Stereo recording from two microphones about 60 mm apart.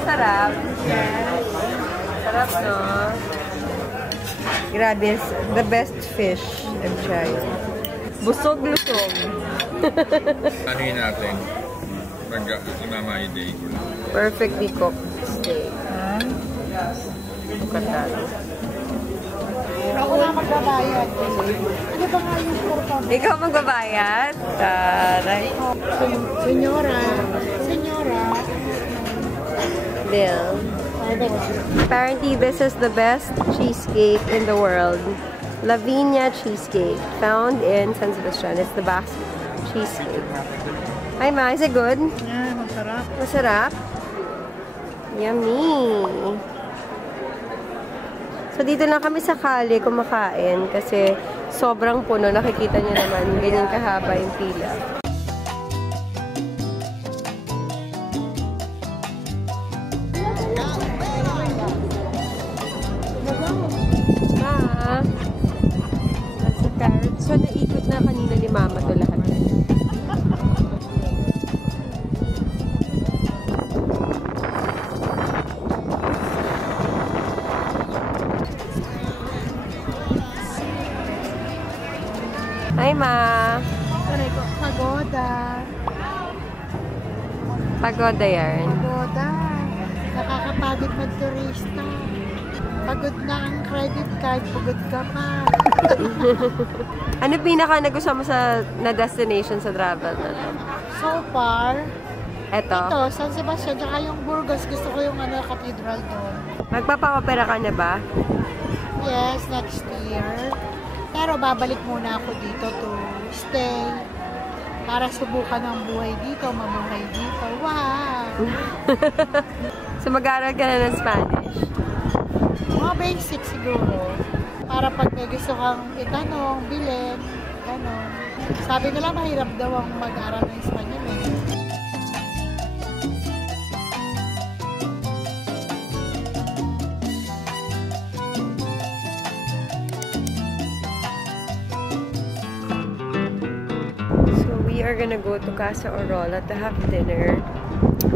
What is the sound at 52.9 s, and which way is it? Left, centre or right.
Speech, left.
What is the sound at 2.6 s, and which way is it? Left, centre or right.
Speech, centre.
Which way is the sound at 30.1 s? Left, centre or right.
Left.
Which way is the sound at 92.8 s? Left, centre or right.
Centre.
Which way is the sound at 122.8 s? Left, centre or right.
Centre.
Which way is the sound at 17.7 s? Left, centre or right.
Centre.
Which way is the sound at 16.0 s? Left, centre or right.
Centre.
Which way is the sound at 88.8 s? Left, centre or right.
Centre.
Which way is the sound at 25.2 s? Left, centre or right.
Left.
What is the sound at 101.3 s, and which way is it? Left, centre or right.
Speech, centre.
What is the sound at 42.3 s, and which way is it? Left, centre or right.
Music, centre.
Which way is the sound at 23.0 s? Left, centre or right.
Centre.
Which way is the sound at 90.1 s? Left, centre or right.
Centre.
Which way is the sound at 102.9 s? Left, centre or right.
Centre.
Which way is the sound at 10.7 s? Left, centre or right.
Left.